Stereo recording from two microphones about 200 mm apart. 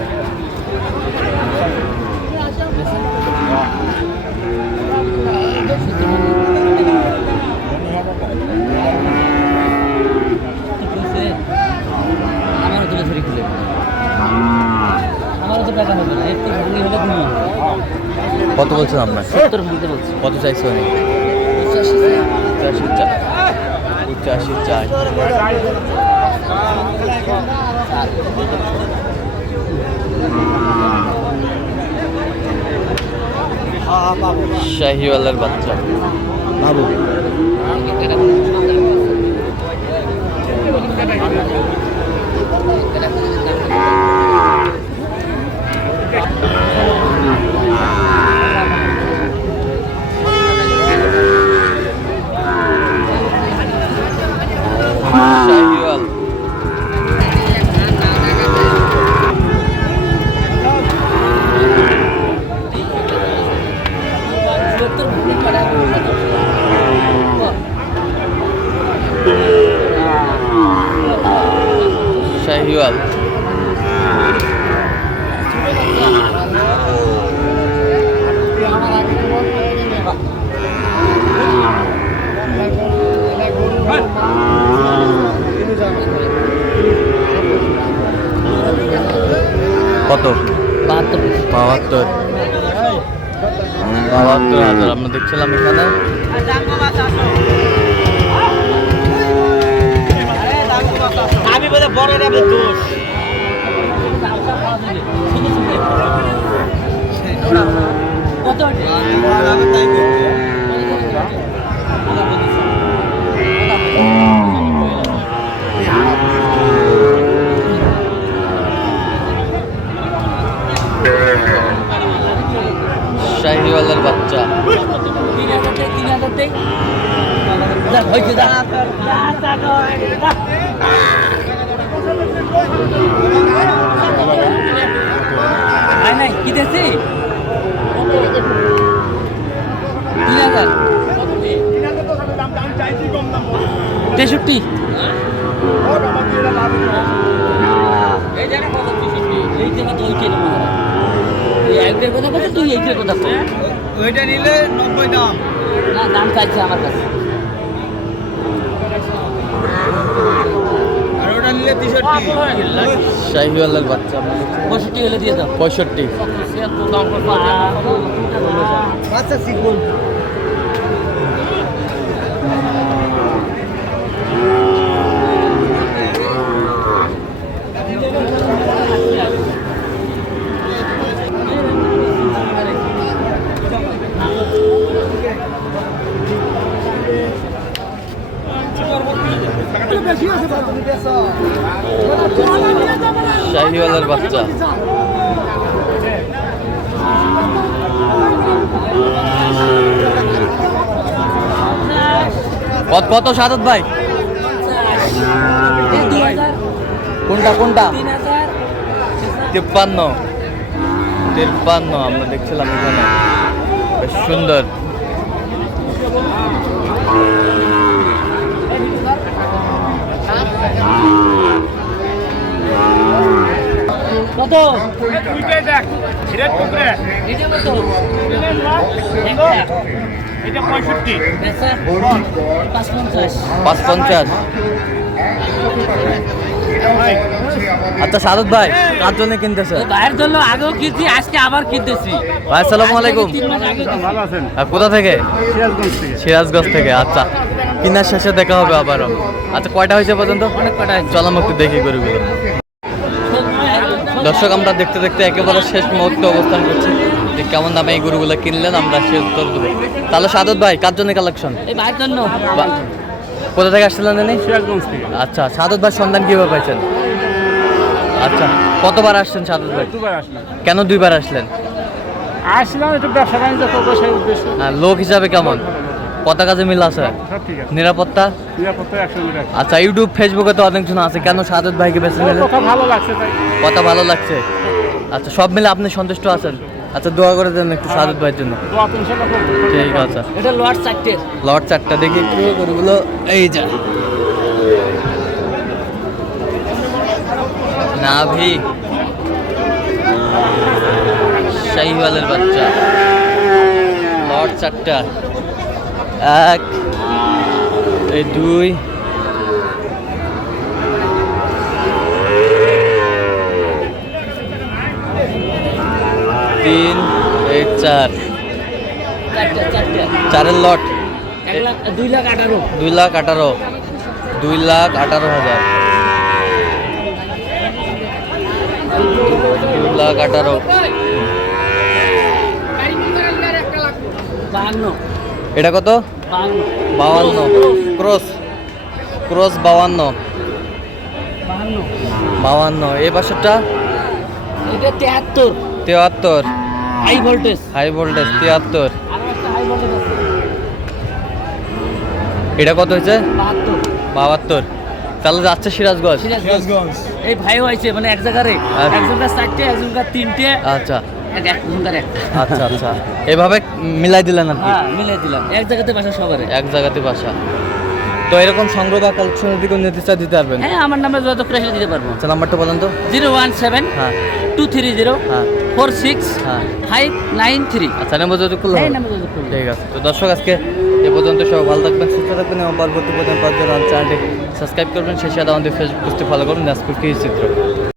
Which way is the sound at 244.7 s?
5° right (ahead or behind).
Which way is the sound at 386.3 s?
5° right (ahead or behind).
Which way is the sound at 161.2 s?
50° left (ahead or behind).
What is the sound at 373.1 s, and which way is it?
A man's voice, centre (ahead or behind).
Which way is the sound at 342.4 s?
10° right (ahead or behind).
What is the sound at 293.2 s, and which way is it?
A man's voice, 35° right (ahead or behind).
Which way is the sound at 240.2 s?
10° left (ahead or behind).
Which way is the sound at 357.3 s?
10° left (ahead or behind).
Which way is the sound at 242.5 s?
5° right (ahead or behind).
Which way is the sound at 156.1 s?
20° right (ahead or behind).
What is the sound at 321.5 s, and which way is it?
Speech, 55° right (ahead or behind).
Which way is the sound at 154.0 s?
50° left (ahead or behind).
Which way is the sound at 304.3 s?
Centre (ahead or behind).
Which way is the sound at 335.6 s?
Centre (ahead or behind).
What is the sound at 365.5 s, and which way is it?
Speech, 60° right (ahead or behind).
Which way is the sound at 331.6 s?
50° right (ahead or behind).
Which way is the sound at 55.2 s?
10° right (ahead or behind).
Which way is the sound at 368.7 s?
30° right (ahead or behind).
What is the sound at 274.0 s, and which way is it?
A man's voice, 5° right (ahead or behind).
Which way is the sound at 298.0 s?
5° left (ahead or behind).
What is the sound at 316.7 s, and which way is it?
A man's voice, 5° right (ahead or behind).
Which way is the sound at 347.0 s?
45° left (ahead or behind).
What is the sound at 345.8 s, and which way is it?
Speech, 5° right (ahead or behind).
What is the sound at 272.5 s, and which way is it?
Speech, 10° right (ahead or behind).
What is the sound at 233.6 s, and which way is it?
A man's voice, 5° right (ahead or behind).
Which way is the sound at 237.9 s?
10° right (ahead or behind).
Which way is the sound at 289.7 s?
5° right (ahead or behind).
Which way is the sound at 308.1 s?
5° right (ahead or behind).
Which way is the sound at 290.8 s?
15° left (ahead or behind).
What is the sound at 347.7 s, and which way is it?
Speech, 5° right (ahead or behind).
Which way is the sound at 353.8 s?
5° right (ahead or behind).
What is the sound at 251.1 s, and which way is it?
A man's voice, centre (ahead or behind).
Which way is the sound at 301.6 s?
Centre (ahead or behind).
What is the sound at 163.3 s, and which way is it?
Speech, 25° right (ahead or behind).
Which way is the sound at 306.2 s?
Centre (ahead or behind).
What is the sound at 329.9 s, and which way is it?
Speech, 5° left (ahead or behind).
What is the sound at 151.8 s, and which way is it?
Speech, 50° right (ahead or behind).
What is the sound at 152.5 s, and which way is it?
Speech, 25° right (ahead or behind).